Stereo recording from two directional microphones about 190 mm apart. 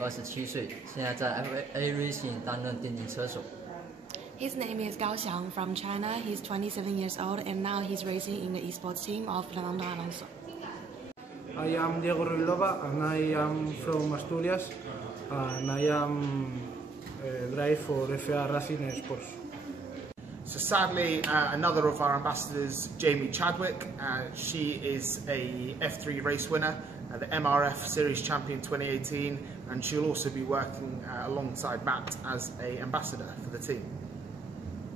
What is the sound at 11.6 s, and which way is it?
A man's voice, 15° left (ahead or behind).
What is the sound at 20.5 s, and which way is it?
A woman's voice, 10° right (ahead or behind).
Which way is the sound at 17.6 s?
10° left (ahead or behind).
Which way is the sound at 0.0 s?
15° right (ahead or behind).